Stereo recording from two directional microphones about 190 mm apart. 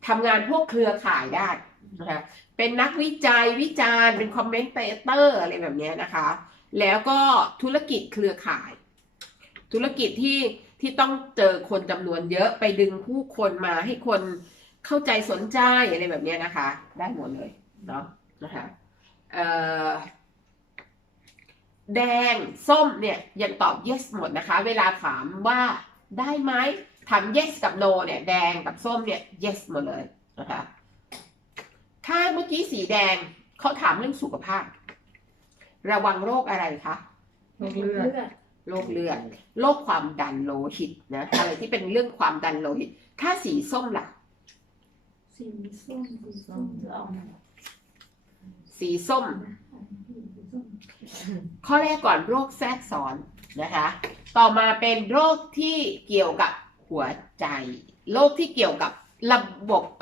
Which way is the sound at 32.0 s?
10° right (ahead or behind).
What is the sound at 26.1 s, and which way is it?
A woman's voice, 10° right (ahead or behind).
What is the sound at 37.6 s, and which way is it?
A woman's voice, 50° right (ahead or behind).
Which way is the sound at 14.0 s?
10° left (ahead or behind).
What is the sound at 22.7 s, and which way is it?
A woman's voice, 10° right (ahead or behind).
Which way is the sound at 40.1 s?
10° right (ahead or behind).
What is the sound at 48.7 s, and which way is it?
A woman's voice, 10° right (ahead or behind).